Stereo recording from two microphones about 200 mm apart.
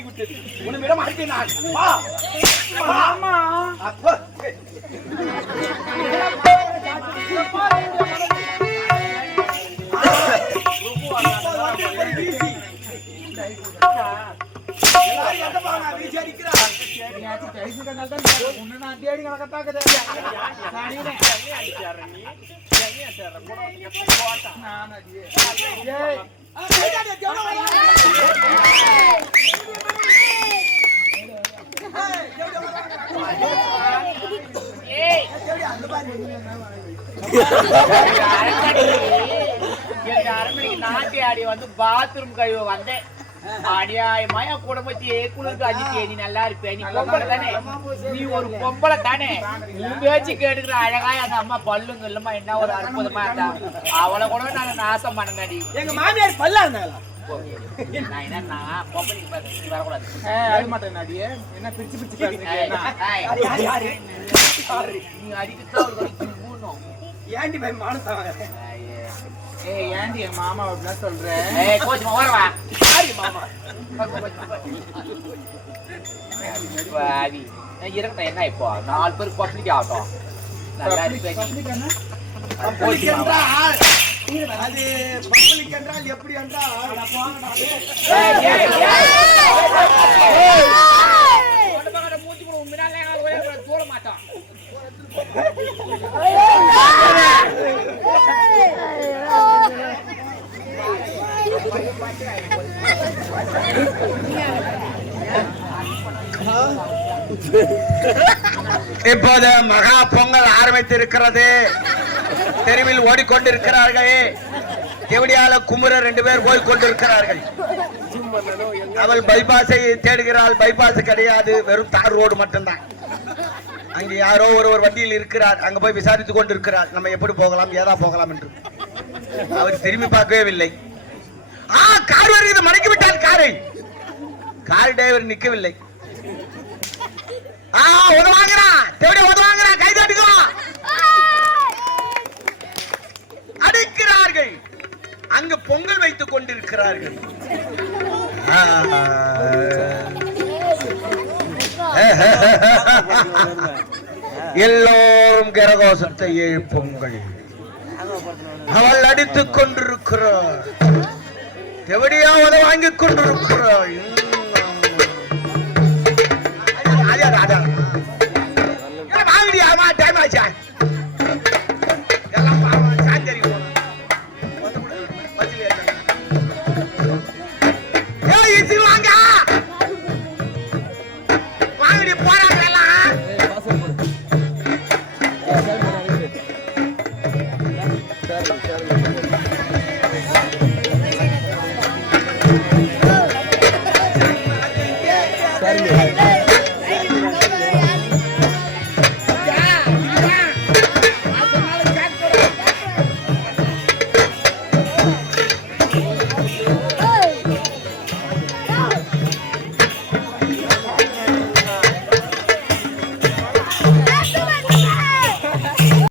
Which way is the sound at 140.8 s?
5° left (ahead or behind).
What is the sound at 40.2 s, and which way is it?
Speech, 10° left (ahead or behind).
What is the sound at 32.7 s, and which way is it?
Speech, 25° left (ahead or behind).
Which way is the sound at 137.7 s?
60° left (ahead or behind).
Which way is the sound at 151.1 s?
60° right (ahead or behind).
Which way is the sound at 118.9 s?
60° left (ahead or behind).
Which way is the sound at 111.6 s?
55° right (ahead or behind).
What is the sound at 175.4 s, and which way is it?
Music, 60° left (ahead or behind).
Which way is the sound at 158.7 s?
60° left (ahead or behind).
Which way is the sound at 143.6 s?
60° left (ahead or behind).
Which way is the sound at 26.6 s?
20° right (ahead or behind).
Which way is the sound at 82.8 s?
15° right (ahead or behind).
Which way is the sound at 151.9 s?
60° left (ahead or behind).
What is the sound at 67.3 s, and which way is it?
Speech, 5° right (ahead or behind).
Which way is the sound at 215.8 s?
50° left (ahead or behind).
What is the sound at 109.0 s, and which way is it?
A man's voice, 60° left (ahead or behind).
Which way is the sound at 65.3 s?
5° left (ahead or behind).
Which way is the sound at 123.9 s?
60° left (ahead or behind).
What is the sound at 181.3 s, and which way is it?
Music, 60° left (ahead or behind).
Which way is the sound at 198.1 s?
60° left (ahead or behind).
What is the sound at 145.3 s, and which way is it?
A man's voice, 60° left (ahead or behind).